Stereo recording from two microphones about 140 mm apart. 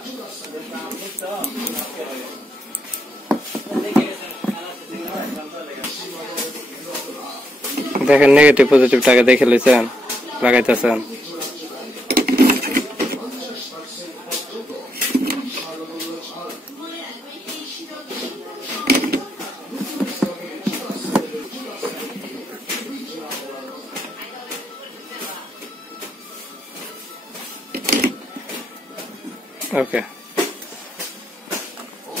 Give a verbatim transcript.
দেখেন নেগেটিভ পজিটিভটাকে দেখে লিছেন, লাগাইতেছেন। ওকে।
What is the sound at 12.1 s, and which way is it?
Sewing machine, 90° right.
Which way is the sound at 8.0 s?
5° right (ahead or behind).